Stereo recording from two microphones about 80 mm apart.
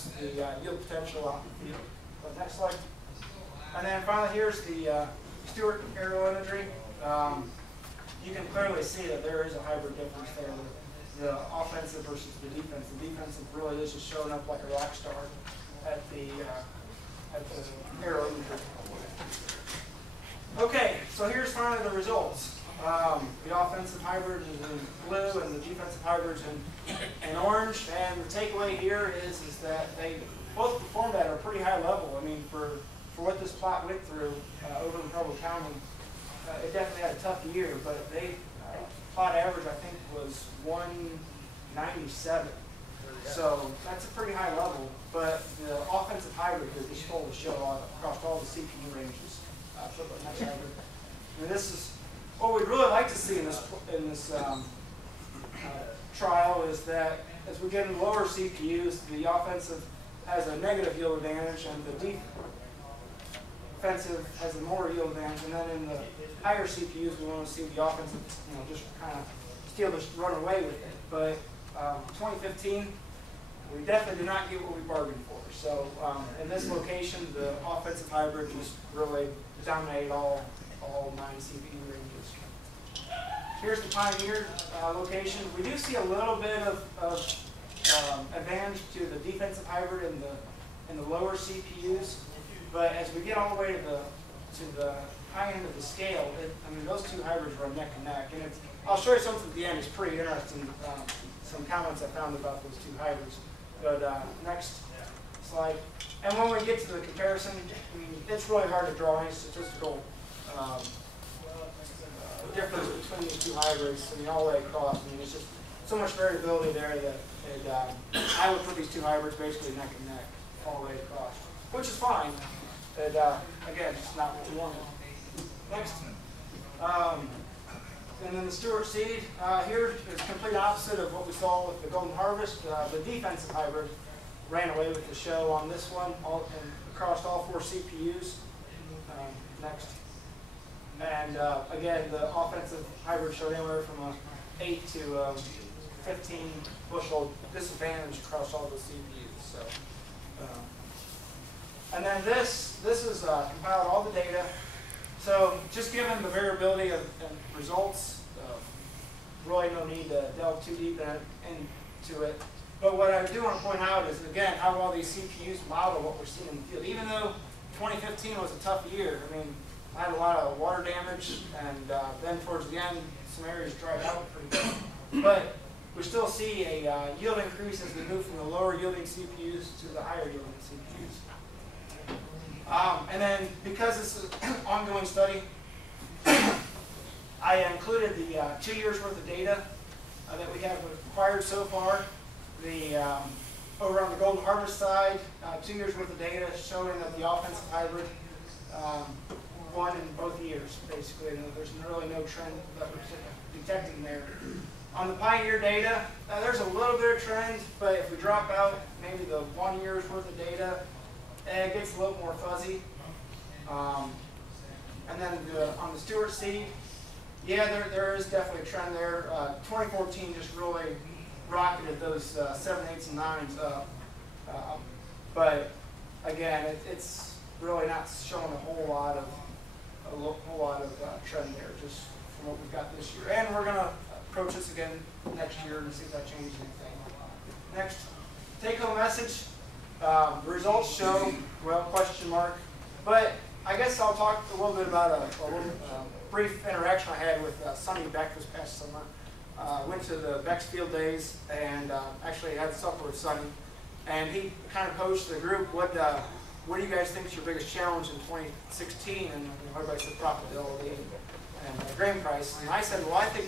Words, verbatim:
the uh, yield potential off the field. So next slide. And then finally, here's the uh, Stewart aerial imagery. Um, you can clearly see that there is a hybrid difference there with the offensive versus the defense. The defensive really is just showing up like a rock star at the uh, at the aerial imagery. Okay, so here's finally the results. Um, the offensive hybrid is in blue and the defensive hybrid is in, in orange. And the takeaway here is, is that they both performed at a pretty high level. I mean, for, for what this plot went through uh, over in Preble County, uh, it definitely had a tough year, but they uh, plot average, I think, was one ninety-seven. So that's a pretty high level. But the offensive hybrid here just stole the show across all the C P U ranges. Uh, flip it next hybrid. And this is what we'd really like to see in this in this um, uh, trial is that as we get into lower C P Us, the offensive has a negative yield advantage, and the defensive has a more yield advantage. And then in the higher C P Us, we want to see the offensive, you know, just kind of steal this, run away with it. But um, twenty fifteen, we definitely did not get what we bargained for. So um, in this location, the offensive hybrid just really dominated all all nine C P U ranges. Here's the Pioneer uh, location. We do see a little bit of, of um, advantage to the defensive hybrid in the in the lower C P Us, but as we get all the way to the to the high end of the scale, it, I mean those two hybrids run neck and neck. And it's, I'll show you something at the end. It's pretty interesting. Um, some comments I found about those two hybrids. But uh, next slide. And when we get to the comparison, I mean it's really hard to draw any statistical Um, uh, difference between these two hybrids. I mean, all the way across. I mean, it's just so much variability there that it, um, I would put these two hybrids basically neck and neck all the way across, which is fine. But uh, again, it's not what we wanted. Next, um, and then the Stewart seed uh, here is complete opposite of what we saw with the Golden Harvest. Uh, the defensive hybrid ran away with the show on this one, all and across all four C P Us. Um, next. And uh, again, the offensive hybrid showed anywhere from a eight to um, fifteen bushel disadvantage across all the C P Us. So, um, and then this this is uh, compiled all the data. So just given the variability of, of results, uh, really no need to delve too deep in, into it. But what I do want to point out is again how well these C P Us model what we're seeing in the field. Even though twenty fifteen was a tough year, I mean. I had a lot of water damage, and uh, then towards the end, some areas dried out pretty good. But we still see a uh, yield increase as we move from the lower yielding C P Us to the higher yielding C P Us. Um, and then because this is an ongoing study, I included the uh, two years worth of data uh, that we have acquired so far. The um, over on the Golden Harvest side, uh, two years worth of data showing that the offensive hybrid um, won in both years, basically. And there's really no trend that we're detecting there. On the Pioneer data, uh, there's a little bit of trend, but if we drop out maybe the one year's worth of data, it gets a little more fuzzy. Um, and then the, on the Stewart seed, yeah, there, there is definitely a trend there. Uh, twenty fourteen just really rocketed those uh, seven, eights, and nines up. Uh, but again, it, it's really not showing a whole lot of a whole lot of uh, trend there, just from what we've got this year. And we're going to approach this again next year and see if that changes anything. Next, take-home message. Um, the results show, well, question mark. But I guess I'll talk a little bit about a, a little uh, brief interaction I had with uh, Sonny Beck this past summer. Uh, went to the Beck's Field Days and uh, actually had supper with Sonny. And he kind of posed to the group, what uh, what do you guys think is your biggest challenge in twenty sixteen? And you know, everybody said profitability and, and uh, grain price. And I said, well, I think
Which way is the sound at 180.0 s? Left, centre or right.
Centre.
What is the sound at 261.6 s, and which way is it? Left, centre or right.
Speech, centre.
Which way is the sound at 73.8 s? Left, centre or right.
Centre.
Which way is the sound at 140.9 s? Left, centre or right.
Centre.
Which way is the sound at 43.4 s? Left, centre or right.
Centre.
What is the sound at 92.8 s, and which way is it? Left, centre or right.
A man's voice, centre.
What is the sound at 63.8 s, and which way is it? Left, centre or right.
A woman's voice, centre.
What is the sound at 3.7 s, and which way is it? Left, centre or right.
A man's voice, centre.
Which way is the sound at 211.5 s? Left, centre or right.
Centre.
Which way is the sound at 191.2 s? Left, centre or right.
Centre.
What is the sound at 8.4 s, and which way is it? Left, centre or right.
A man's voice, centre.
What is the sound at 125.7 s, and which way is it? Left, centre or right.
A man's voice, centre.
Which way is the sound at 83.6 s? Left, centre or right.
Centre.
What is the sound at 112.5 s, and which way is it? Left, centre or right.
Speech, centre.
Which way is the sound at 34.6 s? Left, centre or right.
Centre.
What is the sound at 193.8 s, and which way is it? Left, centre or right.
A man's voice, centre.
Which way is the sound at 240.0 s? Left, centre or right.
Centre.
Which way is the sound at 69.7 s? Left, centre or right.
Centre.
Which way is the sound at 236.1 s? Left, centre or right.
Centre.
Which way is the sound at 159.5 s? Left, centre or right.
Centre.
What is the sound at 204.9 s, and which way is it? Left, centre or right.
A man's voice, centre.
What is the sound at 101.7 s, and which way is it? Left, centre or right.
Speech, centre.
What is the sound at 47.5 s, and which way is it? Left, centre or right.
Speech, centre.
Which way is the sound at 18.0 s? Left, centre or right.
Centre.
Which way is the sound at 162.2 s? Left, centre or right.
Centre.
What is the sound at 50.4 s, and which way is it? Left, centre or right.
A man's voice, centre.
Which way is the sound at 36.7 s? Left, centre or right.
Centre.